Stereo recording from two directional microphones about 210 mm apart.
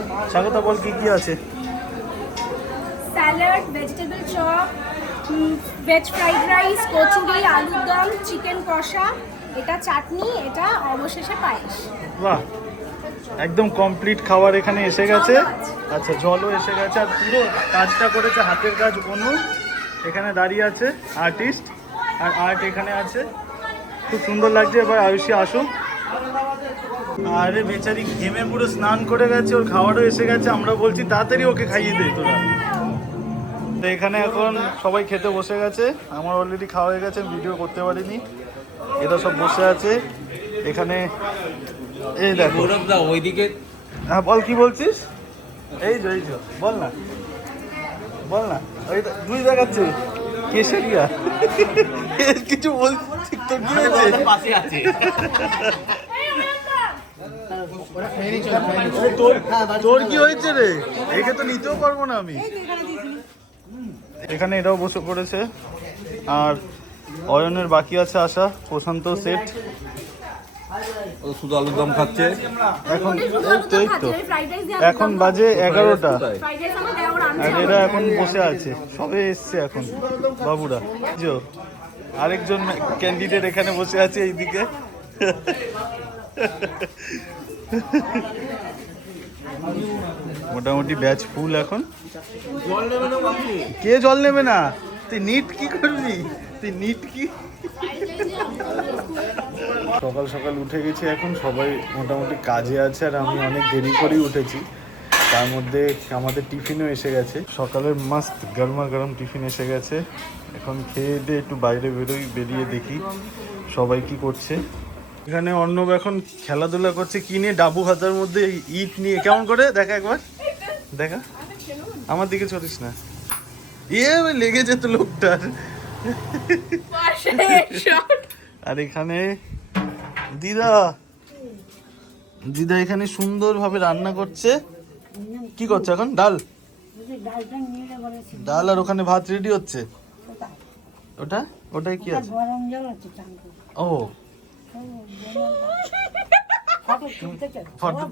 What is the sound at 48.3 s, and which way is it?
Speech, 10° left (ahead or behind).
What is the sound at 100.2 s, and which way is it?
A man's voice, 5° left (ahead or behind).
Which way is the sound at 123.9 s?
Centre (ahead or behind).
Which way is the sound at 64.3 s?
10° left (ahead or behind).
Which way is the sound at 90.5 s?
10° left (ahead or behind).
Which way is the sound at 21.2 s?
10° left (ahead or behind).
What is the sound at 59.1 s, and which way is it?
Speech, 30° left (ahead or behind).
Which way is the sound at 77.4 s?
10° left (ahead or behind).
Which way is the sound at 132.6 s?
Centre (ahead or behind).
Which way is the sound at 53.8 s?
40° left (ahead or behind).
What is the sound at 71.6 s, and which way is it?
A man's voice, 20° right (ahead or behind).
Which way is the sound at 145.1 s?
25° right (ahead or behind).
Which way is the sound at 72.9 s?
5° left (ahead or behind).